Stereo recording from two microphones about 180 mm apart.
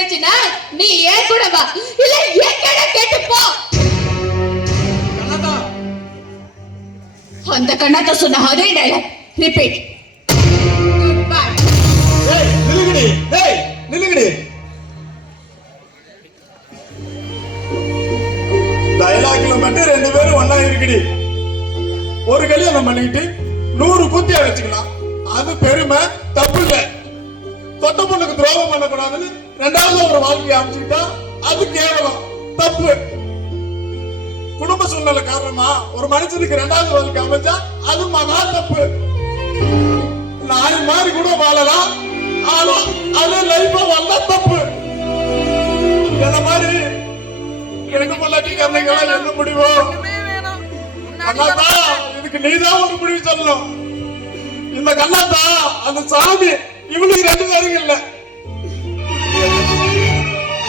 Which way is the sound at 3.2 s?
20° left (ahead or behind).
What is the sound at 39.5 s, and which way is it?
Music, 50° left (ahead or behind).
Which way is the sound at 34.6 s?
55° left (ahead or behind).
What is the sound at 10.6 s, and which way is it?
Music, 25° left (ahead or behind).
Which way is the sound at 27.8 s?
50° left (ahead or behind).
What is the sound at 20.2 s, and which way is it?
Music, 50° left (ahead or behind).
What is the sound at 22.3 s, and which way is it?
A man's voice, 50° left (ahead or behind).